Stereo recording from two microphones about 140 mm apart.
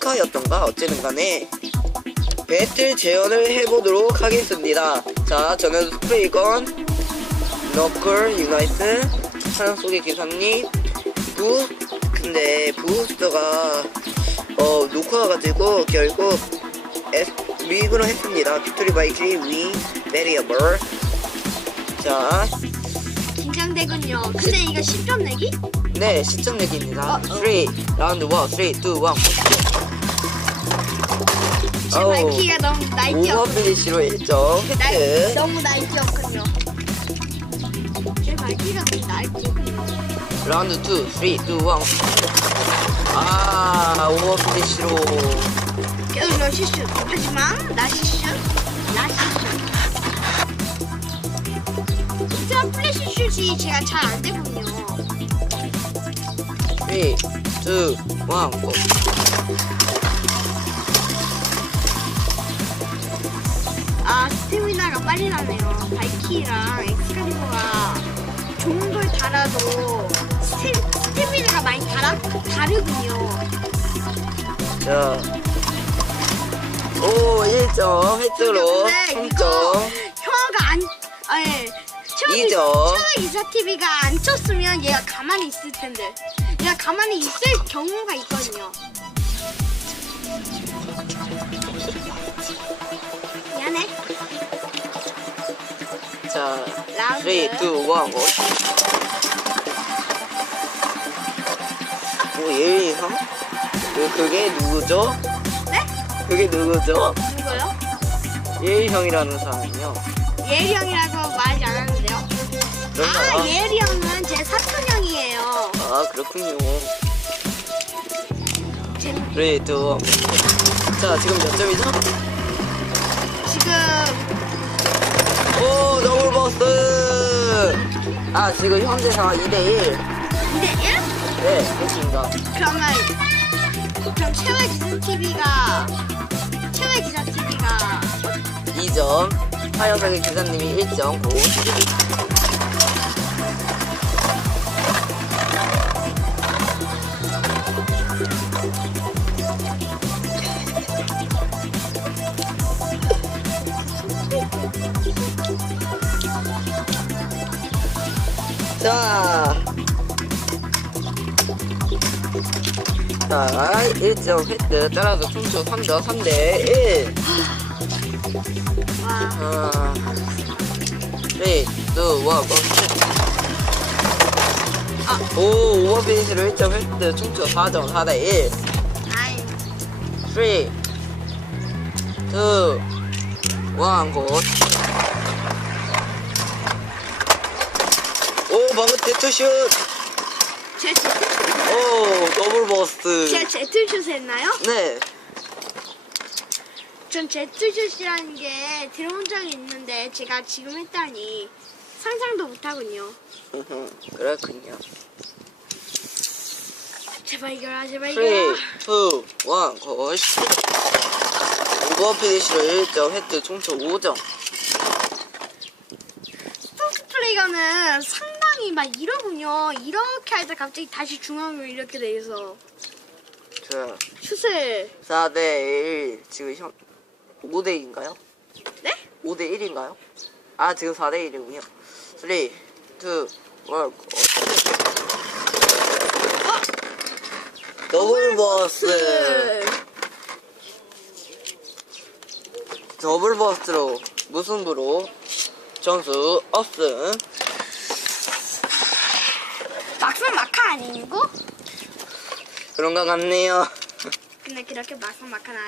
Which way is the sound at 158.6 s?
10° right (ahead or behind).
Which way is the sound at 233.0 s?
5° right (ahead or behind).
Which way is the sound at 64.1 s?
5° right (ahead or behind).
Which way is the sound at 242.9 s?
25° right (ahead or behind).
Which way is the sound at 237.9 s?
30° left (ahead or behind).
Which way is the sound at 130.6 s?
Centre (ahead or behind).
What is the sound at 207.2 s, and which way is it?
Speech, 10° right (ahead or behind).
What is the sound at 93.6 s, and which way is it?
Music, 5° right (ahead or behind).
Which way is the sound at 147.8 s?
Centre (ahead or behind).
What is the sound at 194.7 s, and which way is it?
Speech, centre (ahead or behind).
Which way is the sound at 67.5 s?
Centre (ahead or behind).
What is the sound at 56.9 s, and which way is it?
Speech, centre (ahead or behind).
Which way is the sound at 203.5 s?
30° left (ahead or behind).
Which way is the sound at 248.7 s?
15° left (ahead or behind).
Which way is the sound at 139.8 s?
10° right (ahead or behind).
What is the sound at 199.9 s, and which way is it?
Speech, 10° right (ahead or behind).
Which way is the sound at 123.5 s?
5° right (ahead or behind).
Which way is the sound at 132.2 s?
Centre (ahead or behind).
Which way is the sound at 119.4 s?
5° right (ahead or behind).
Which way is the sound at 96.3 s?
5° right (ahead or behind).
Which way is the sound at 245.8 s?
10° right (ahead or behind).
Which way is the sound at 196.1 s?
Centre (ahead or behind).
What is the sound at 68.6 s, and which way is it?
Speech, centre (ahead or behind).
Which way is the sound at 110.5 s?
Centre (ahead or behind).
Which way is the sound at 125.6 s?
10° right (ahead or behind).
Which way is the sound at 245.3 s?
35° left (ahead or behind).